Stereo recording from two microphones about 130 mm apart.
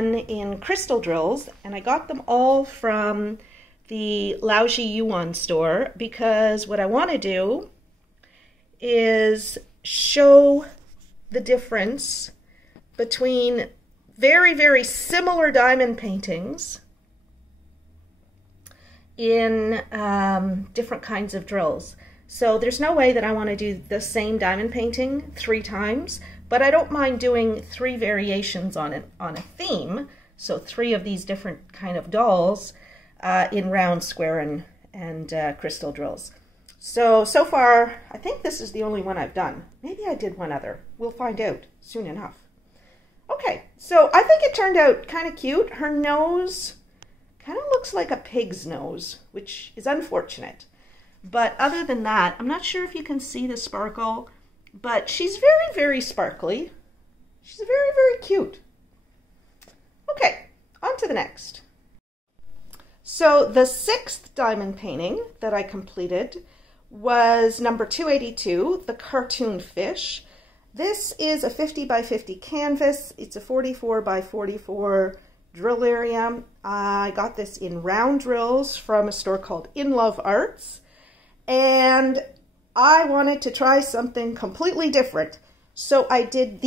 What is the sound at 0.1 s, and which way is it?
Speech, 10° right (ahead or behind).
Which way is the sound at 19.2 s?
10° right (ahead or behind).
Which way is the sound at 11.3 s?
10° left (ahead or behind).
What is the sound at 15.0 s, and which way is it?
A woman's voice, 10° left (ahead or behind).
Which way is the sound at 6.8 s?
10° right (ahead or behind).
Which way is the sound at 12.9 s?
20° left (ahead or behind).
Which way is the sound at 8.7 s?
Centre (ahead or behind).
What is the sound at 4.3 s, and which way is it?
A woman's voice, 10° left (ahead or behind).